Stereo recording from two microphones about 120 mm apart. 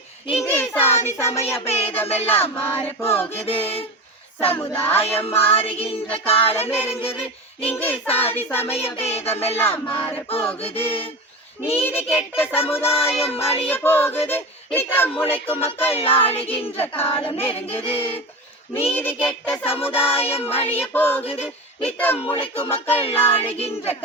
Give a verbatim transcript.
இங்கு சாதி சமய பேதம் எல்லாம் மாற போகுது. சமுதாயம் மாறுகின்ற காலம் நெருங்குது. இங்கு சாதி சமய பேதம் எல்லாம் மாற போகுது. நீதி கெட்ட சமுதாயம் அழிய போகுது. நித்தம் முளைக்கும் மக்கள் ஆளுகின்ற காலம் நெருங்குது. நீதி கெட்ட சமுதாயம் அழிய போகுது. நித்தம் முளைக்கும் மக்கள் ஆளுகின்ற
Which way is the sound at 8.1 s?
55° left (ahead or behind).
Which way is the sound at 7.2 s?
15° left (ahead or behind).